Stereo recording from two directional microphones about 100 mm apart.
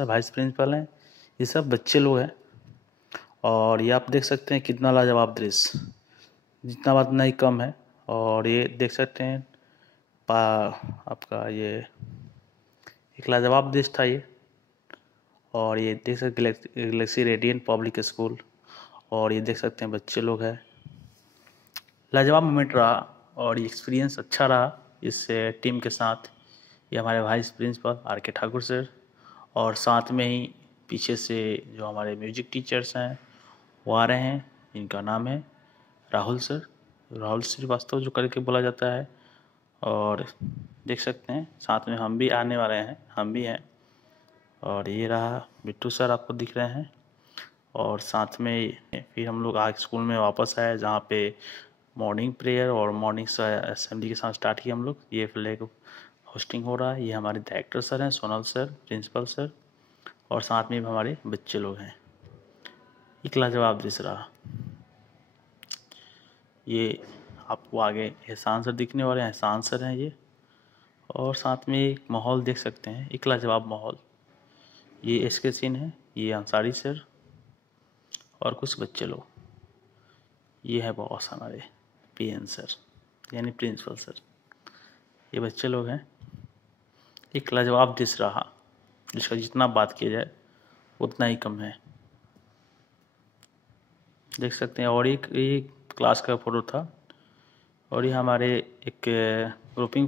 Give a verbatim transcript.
Vice principal हैं, ये सब बच्चे लोग हैं। और ये आप देख सकते हैं कितना लाजवाब दृश्य, जितना बात नहीं कम है। और ये देख सकते हैं पा आपका ये एक लाजवाब दृश्य था ये। और ये देख सकते हैं गैलेक्सी रेडियंट पब्लिक स्कूल। और ये देख सकते हैं बच्चे लोग हैं। लाजवाब मोमेंट रहा और ये एक्सपीरियंस अच्छा रहा इस टीम के साथ। ये हमारे वाइस प्रिंसिपल आर के ठाकुर सर, और साथ में ही पीछे से जो हमारे म्यूजिक टीचर्स हैं वो आ रहे हैं। इनका नाम है राहुल सर, राहुल श्रीवास्तव जो करके बोला जाता है। और देख सकते हैं साथ में हम भी आने वाले हैं, हम भी हैं। और ये रहा बिट्टू सर आपको दिख रहे हैं। और साथ में फिर हम लोग आज स्कूल में वापस आए, जहाँ पे मॉर्निंग प्रेयर और मॉर्निंग असेंबली के साथ स्टार्ट किया हम लोग। ये फ्लैग होस्टिंग हो रहा है। ये हमारे डायरेक्टर सर हैं, सोनल सर, प्रिंसिपल सर, और साथ में हमारे बच्चे लोग हैं। एक लाजवाब दृश्य रहा। ये आपको आगे एहसान सर दिखने वाले हैं, एहसान सर हैं ये। और साथ में एक माहौल देख सकते हैं, एक लाजवाब माहौल। ये इसके सीन है, ये अंसारी सर और कुछ बच्चे लोग। ये है बॉस हमारे पी एन सर यानी प्रिंसिपल सर। ये बच्चे लोग हैं। एक लाजवाब दृश्य रहा, जिसका जितना बात किया जाए उतना ही कम है। देख सकते हैं। और एक ये क्लास का फोटो था। और ये हमारे एक ग्रुपिंग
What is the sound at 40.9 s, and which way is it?
Speech, 20° left (ahead or behind).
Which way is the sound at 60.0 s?
20° left (ahead or behind).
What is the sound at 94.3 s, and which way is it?
Speech, 20° left (ahead or behind).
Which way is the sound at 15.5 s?
30° left (ahead or behind).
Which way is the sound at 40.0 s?
20° left (ahead or behind).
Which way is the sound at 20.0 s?
25° left (ahead or behind).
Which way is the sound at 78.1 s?
15° left (ahead or behind).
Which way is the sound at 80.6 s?
20° left (ahead or behind).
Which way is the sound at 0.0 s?
25° left (ahead or behind).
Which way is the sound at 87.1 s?
25° left (ahead or behind).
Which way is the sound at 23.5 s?
15° left (ahead or behind).